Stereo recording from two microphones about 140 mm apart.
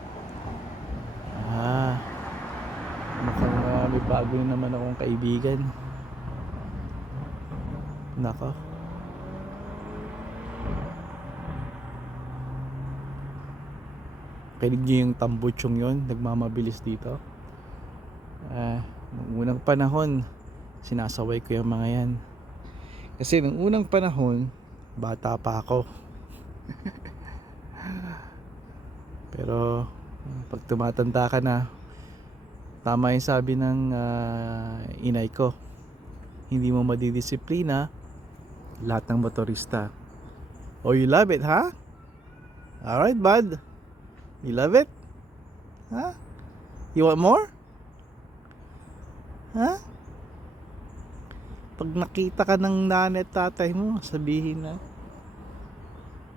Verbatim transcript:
Ah, mukhang uh, may bago naman akong kaibigan. Nako. Kinig niyo yung tambutsong yun, nagmamabilis dito. Ah, nung unang panahon, sinasaway ko yung mga yan. Kasi nung unang panahon, bata pa ako. Pero pag tumatanda ka na, tama yung sabi ng uh, inay ko, hindi mo madidisiplina lahat ng motorista. Oh, you love it, ha? Huh? Alright, bud. You love it? Huh? You want more? Huh? Pag nakita ka ng nanay at tatay mo, sabihin na,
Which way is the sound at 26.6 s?
25° right (ahead or behind).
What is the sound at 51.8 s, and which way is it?
Speech, 20° right (ahead or behind).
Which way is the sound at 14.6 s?
20° right (ahead or behind).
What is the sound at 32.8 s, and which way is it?
Speech, 20° right (ahead or behind).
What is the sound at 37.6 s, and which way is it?
Speech, 20° right (ahead or behind).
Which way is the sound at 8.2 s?
25° right (ahead or behind).